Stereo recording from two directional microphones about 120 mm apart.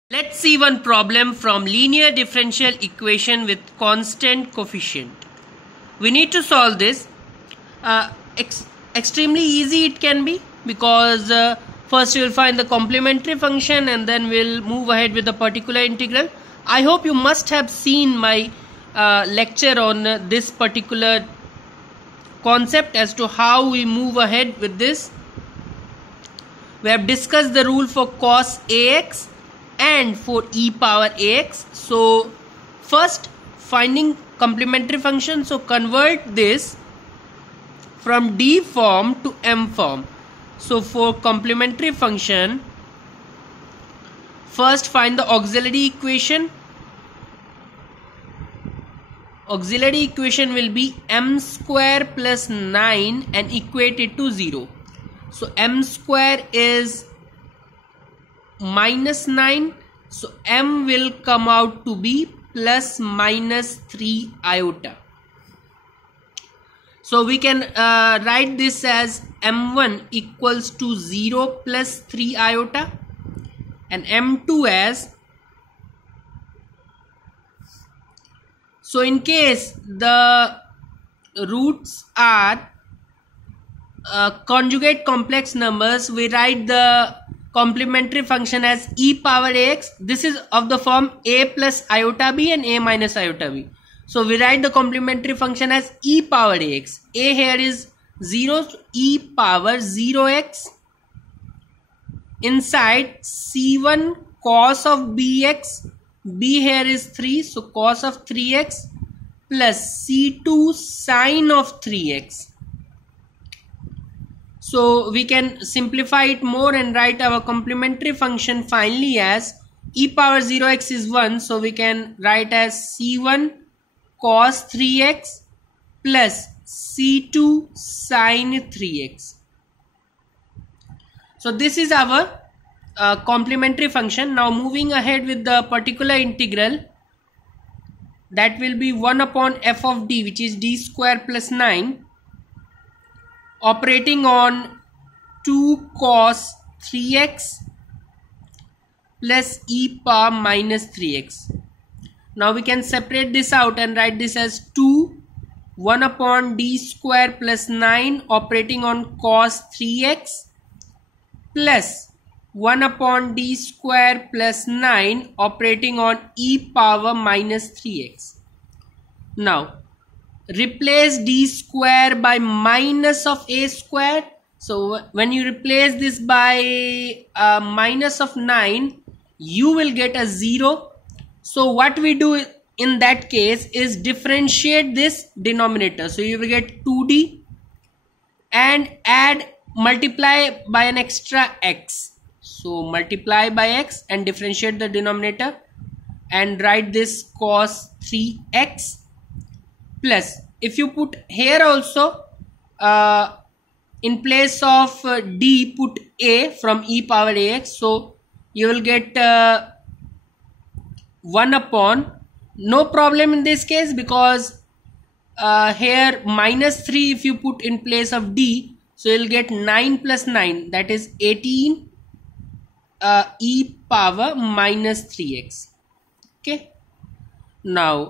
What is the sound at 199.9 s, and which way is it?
Speech, centre (ahead or behind).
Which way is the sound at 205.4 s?
Centre (ahead or behind).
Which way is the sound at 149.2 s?
Centre (ahead or behind).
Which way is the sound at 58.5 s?
10° left (ahead or behind).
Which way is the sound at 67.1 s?
Centre (ahead or behind).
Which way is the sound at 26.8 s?
Centre (ahead or behind).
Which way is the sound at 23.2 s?
10° right (ahead or behind).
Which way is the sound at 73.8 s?
5° left (ahead or behind).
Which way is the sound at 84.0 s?
Centre (ahead or behind).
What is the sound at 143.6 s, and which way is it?
Speech, 5° left (ahead or behind).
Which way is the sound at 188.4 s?
Centre (ahead or behind).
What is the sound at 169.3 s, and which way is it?
Speech, 5° left (ahead or behind).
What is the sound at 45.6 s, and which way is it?
Speech, 5° left (ahead or behind).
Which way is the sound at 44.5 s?
5° left (ahead or behind).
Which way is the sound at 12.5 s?
20° right (ahead or behind).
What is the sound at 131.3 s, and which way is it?
Speech, centre (ahead or behind).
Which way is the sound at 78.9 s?
Centre (ahead or behind).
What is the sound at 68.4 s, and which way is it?
A woman's voice, centre (ahead or behind).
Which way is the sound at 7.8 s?
10° right (ahead or behind).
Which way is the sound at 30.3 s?
10° right (ahead or behind).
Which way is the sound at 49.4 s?
5° left (ahead or behind).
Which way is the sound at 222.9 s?
Centre (ahead or behind).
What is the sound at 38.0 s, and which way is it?
A woman's voice, centre (ahead or behind).